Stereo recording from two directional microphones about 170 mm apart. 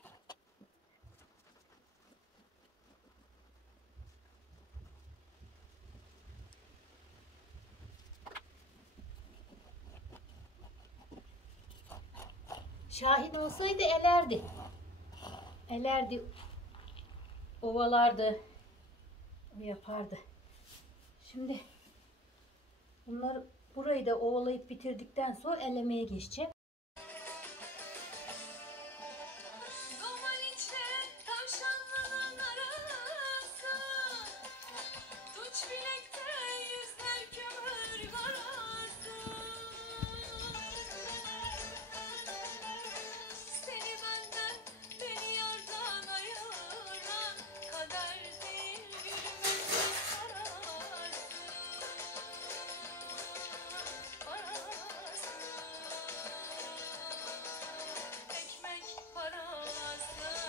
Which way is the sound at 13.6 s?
35° left (ahead or behind).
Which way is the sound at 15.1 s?
25° left (ahead or behind).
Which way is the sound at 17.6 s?
35° left (ahead or behind).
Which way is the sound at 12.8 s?
35° left (ahead or behind).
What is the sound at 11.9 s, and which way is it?
Ratchet, 15° left (ahead or behind).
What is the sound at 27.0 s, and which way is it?
Music, 10° left (ahead or behind).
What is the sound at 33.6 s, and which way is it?
Music, 10° left (ahead or behind).